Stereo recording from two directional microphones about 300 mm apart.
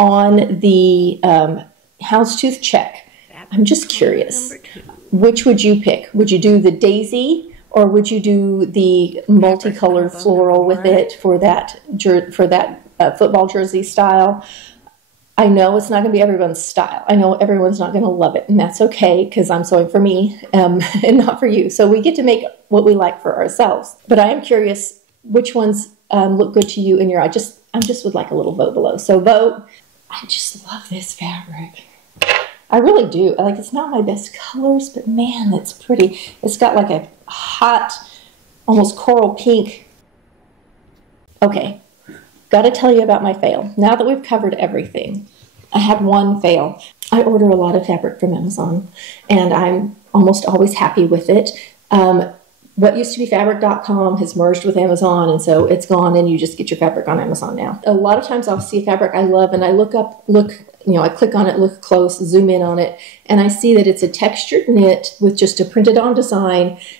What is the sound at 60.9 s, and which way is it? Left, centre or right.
A woman's voice, centre.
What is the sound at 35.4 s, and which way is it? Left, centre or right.
Speech, right.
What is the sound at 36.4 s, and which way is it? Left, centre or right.
Speech, right.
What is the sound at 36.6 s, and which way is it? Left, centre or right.
Speech, centre.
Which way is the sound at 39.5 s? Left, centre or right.
Centre.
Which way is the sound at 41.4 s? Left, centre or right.
Centre.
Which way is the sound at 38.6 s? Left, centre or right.
Right.